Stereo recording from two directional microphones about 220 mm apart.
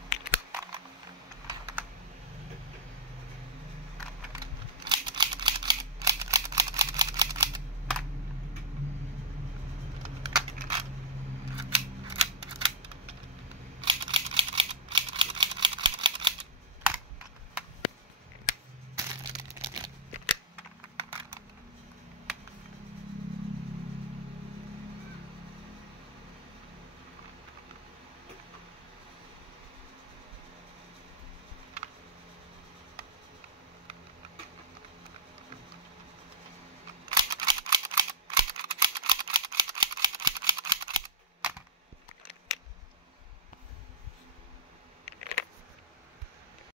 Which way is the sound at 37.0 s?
20° right (ahead or behind).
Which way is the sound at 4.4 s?
20° right (ahead or behind).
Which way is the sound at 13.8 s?
25° right (ahead or behind).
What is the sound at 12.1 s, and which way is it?
Scissors, 20° right (ahead or behind).